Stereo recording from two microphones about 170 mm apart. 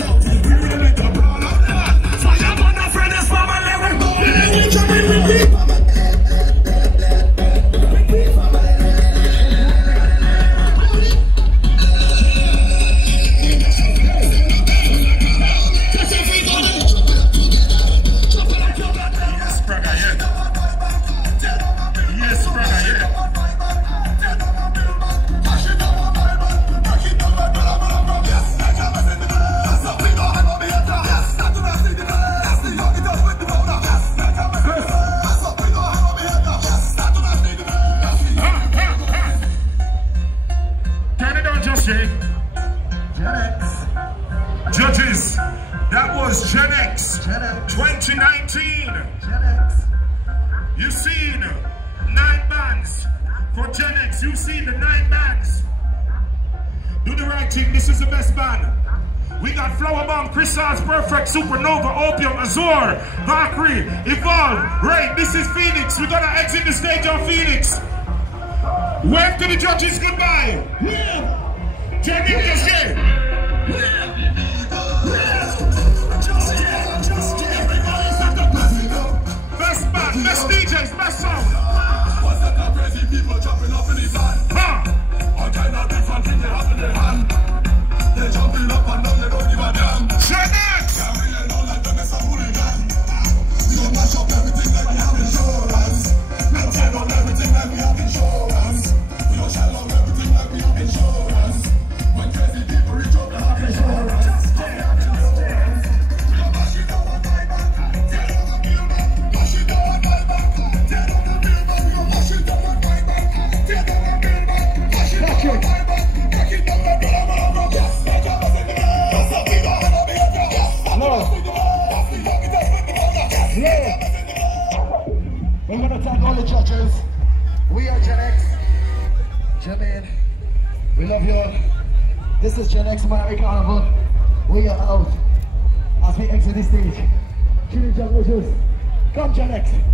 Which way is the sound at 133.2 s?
5° left (ahead or behind).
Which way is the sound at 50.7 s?
15° right (ahead or behind).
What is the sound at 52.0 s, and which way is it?
Music, 15° right (ahead or behind).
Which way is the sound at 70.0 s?
65° left (ahead or behind).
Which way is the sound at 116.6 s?
65° left (ahead or behind).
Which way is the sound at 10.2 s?
20° left (ahead or behind).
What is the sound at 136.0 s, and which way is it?
Music, 40° left (ahead or behind).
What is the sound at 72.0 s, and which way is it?
Music, 55° left (ahead or behind).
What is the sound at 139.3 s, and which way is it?
Speech, centre (ahead or behind).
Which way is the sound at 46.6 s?
20° right (ahead or behind).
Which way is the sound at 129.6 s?
65° left (ahead or behind).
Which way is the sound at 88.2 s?
15° right (ahead or behind).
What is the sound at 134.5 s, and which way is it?
A man's voice, 30° left (ahead or behind).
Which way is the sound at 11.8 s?
40° left (ahead or behind).